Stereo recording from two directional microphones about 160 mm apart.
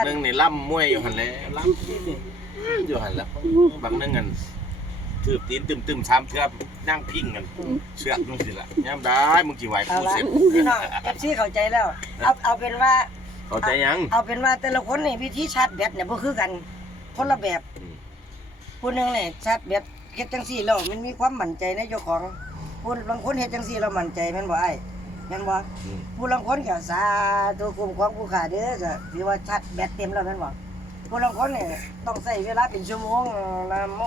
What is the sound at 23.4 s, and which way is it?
Speech, centre (ahead or behind).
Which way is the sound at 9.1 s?
20° right (ahead or behind).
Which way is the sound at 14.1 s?
5° left (ahead or behind).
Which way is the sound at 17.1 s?
Centre (ahead or behind).